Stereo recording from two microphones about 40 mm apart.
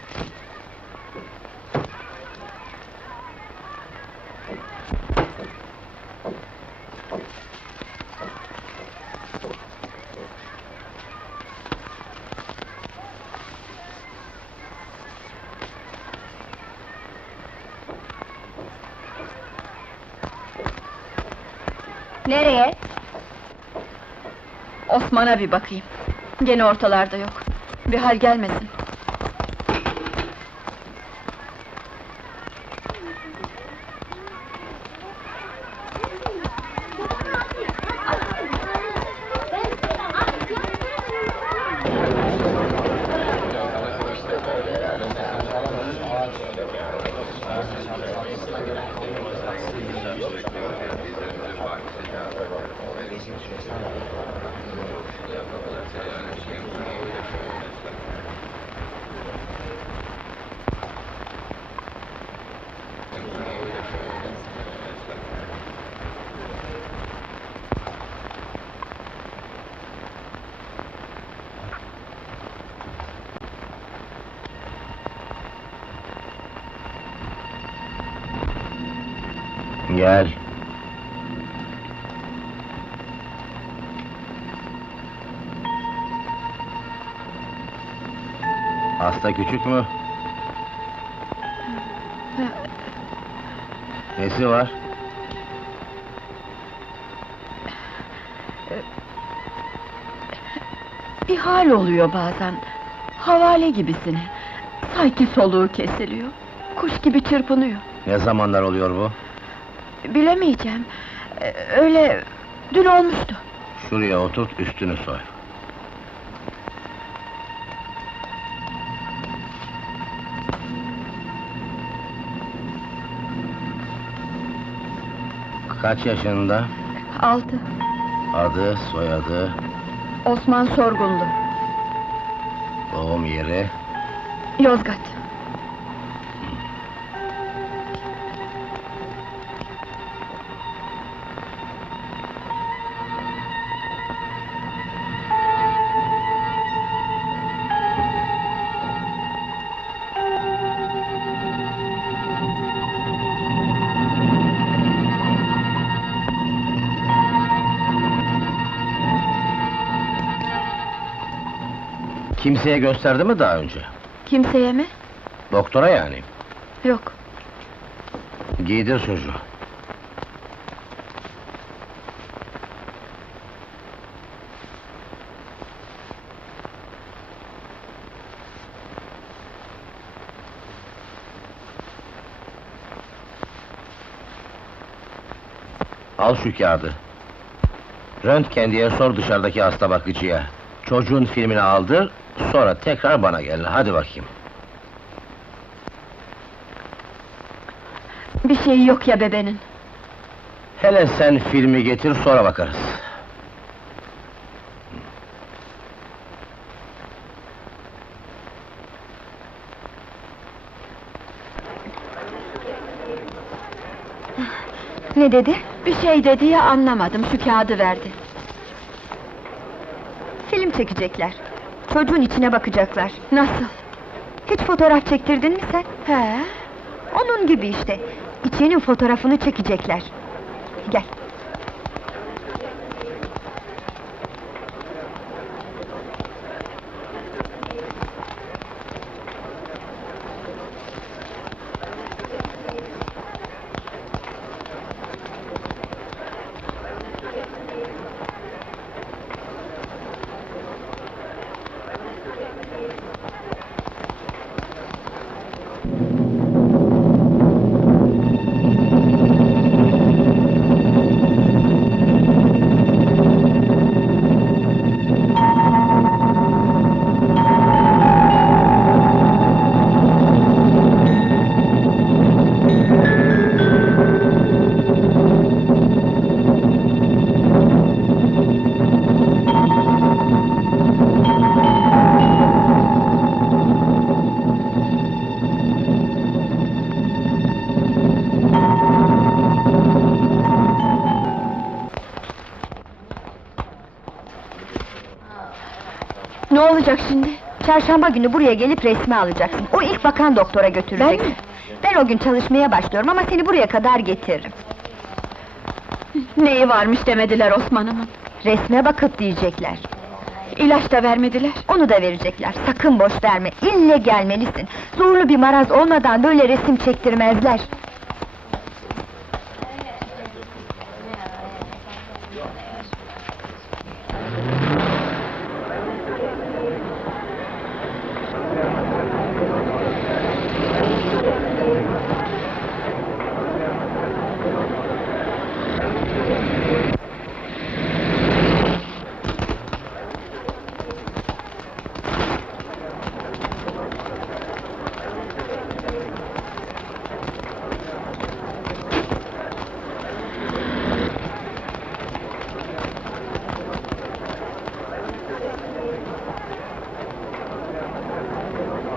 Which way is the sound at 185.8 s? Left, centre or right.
Left.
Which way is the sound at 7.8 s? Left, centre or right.
Left.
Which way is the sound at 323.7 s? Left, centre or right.
Left.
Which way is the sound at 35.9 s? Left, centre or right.
Left.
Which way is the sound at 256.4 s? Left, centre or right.
Left.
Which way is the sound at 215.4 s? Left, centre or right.
Left.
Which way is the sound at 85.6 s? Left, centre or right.
Left.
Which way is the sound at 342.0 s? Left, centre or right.
Left.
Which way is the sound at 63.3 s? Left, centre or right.
Left.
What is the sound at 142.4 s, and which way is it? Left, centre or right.
Music, left.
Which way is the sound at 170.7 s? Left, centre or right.
Left.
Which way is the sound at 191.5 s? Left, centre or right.
Left.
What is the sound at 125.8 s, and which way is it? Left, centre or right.
Speech, left.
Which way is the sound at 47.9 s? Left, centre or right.
Left.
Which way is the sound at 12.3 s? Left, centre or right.
Left.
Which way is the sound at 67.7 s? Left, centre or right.
Left.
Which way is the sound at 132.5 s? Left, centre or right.
Left.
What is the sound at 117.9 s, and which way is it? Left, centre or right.
Train, left.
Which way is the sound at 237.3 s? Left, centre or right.
Left.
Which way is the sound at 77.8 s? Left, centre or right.
Left.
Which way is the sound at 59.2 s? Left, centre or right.
Left.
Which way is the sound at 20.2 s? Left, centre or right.
Left.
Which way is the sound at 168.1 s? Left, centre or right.
Left.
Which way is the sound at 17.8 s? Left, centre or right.
Left.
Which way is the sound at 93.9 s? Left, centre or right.
Left.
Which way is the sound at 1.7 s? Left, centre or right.
Left.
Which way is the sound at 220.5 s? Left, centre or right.
Left.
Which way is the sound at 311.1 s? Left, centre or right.
Left.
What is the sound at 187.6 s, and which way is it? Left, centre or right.
Fireworks, left.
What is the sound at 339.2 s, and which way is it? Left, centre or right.
Fireworks, left.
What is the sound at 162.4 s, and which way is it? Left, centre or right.
Speech, left.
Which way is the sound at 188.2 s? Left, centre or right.
Left.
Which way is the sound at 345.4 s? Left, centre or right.
Left.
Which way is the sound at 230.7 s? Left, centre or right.
Left.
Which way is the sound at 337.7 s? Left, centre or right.
Left.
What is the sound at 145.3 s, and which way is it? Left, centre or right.
Music, left.